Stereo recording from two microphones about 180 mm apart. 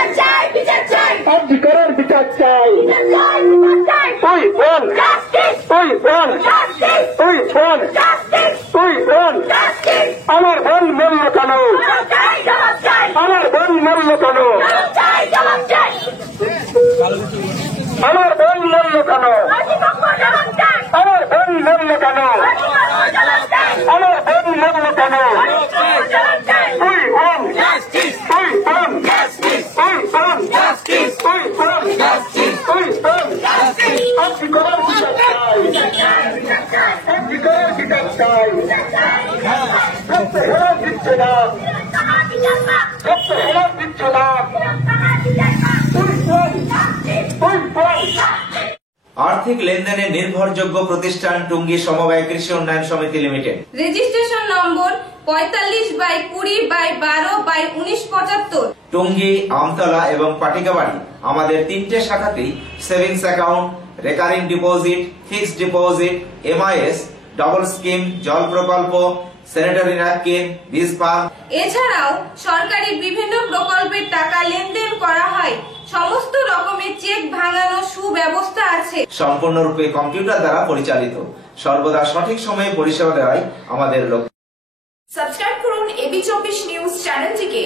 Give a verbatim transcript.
চাই বিচার চাই আর্জিকরের বিচার চাই বিচার চাই বিচার চাই তুই বল জাস্টিস তুই বল জাস্টিস তুই বল জাস্টিস তুই বল জাস্টিস আমার বোন মরল কেন চাই জবাব চাই আমার বোন মরল কেন চাই জবাব চাই আমার বোন মরল কেন আমার বোন মরল কেন আমার বোন মরল কেন তুই বল জাস্টিস তুই বল জাস্টিস তুই বল জাস্টিস তুই বল জাস্টিস তুই বল জাস্টিস আপনি করার বিচার চাই আপনি করার বিচার চাই সত্য হেরার দিচ্ছে না সত্য হেরার দিচ্ছে না তুই বল তুই বল আর্থিক লেনদেনে নির্ভরযোগ্য প্রতিষ্ঠান টুঙ্গী সমবায় কৃষি উন্নয়ন সমিতি লিমিটেড রেজিস্ট্রেশন নম্বর পঁয়তাল্লিশ বাই কুড়ি বাই বারো বাই উনিশ পঁচাত্তর টুঙ্গী আমতলা এবং পাটিকাবাড়ি আমাদের তিনটে শাখাতেই savings account recurring deposit fixed deposit MIS double scheme জল প্রকল্প স্যানিটারি ন্যাপকিন বীজ পাম্প এছাড়াও সরকারি বিভিন্ন প্রকল্পের টাকা লেনদেন করা হয় সমস্ত রকমের চেক ভাঙানো সুব্যবস্থা আছে সম্পূর্ণরূপে কম্পিউটার দ্বারা পরিচালিত সর্বদা সঠিক সময়ে পরিষেবা দেওয়াই আমাদের লক্ষ্য সাবস্ক্রাইব করুন এবি চব্বিশ নিউজ চ্যানেলটিকে।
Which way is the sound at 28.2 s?
Centre (ahead or behind).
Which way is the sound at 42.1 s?
Centre (ahead or behind).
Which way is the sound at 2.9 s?
25° right (ahead or behind).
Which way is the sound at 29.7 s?
10° left (ahead or behind).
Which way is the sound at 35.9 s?
50° left (ahead or behind).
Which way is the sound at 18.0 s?
10° left (ahead or behind).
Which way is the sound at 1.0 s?
55° right (ahead or behind).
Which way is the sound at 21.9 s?
10° left (ahead or behind).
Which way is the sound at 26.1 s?
5° left (ahead or behind).